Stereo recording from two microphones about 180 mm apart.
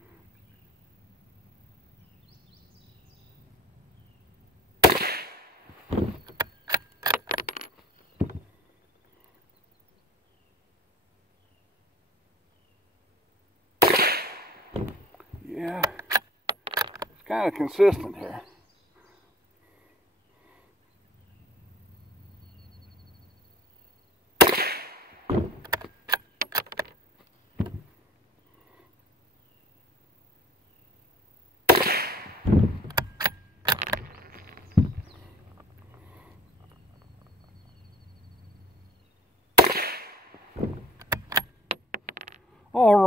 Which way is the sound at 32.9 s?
20° right (ahead or behind).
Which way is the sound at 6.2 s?
20° right (ahead or behind).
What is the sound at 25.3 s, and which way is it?
Vehicle, 20° right (ahead or behind).